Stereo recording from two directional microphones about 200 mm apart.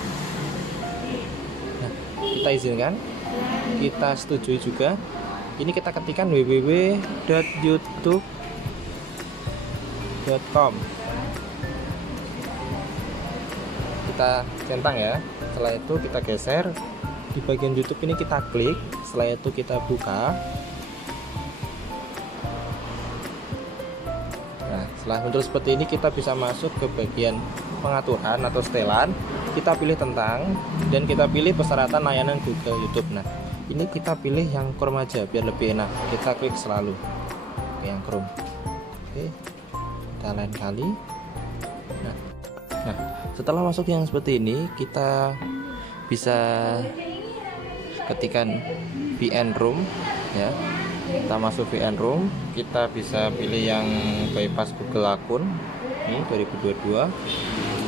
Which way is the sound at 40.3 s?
25° right (ahead or behind).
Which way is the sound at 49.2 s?
35° right (ahead or behind).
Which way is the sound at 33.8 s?
15° right (ahead or behind).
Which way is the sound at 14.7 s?
10° right (ahead or behind).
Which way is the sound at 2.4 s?
25° right (ahead or behind).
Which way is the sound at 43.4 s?
15° right (ahead or behind).